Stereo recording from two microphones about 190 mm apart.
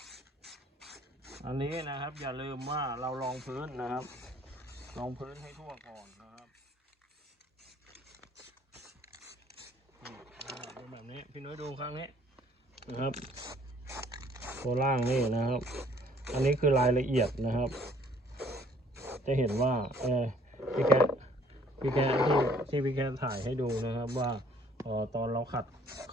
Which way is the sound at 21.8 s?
30° right (ahead or behind).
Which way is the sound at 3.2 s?
Centre (ahead or behind).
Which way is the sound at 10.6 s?
30° right (ahead or behind).